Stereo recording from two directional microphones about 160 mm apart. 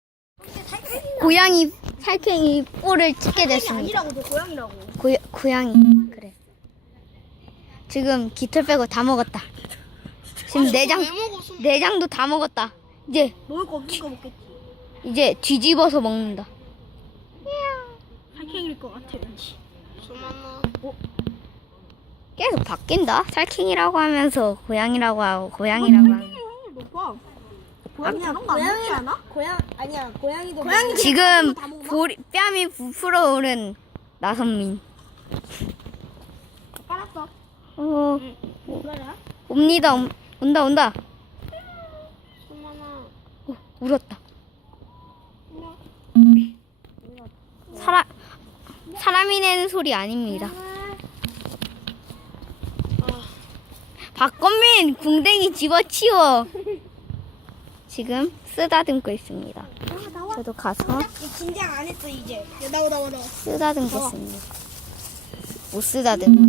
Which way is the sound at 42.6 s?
45° right (ahead or behind).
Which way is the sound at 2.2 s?
35° left (ahead or behind).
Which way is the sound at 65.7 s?
Centre (ahead or behind).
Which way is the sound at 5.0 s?
5° right (ahead or behind).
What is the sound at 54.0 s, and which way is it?
Speech, centre (ahead or behind).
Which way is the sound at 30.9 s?
Centre (ahead or behind).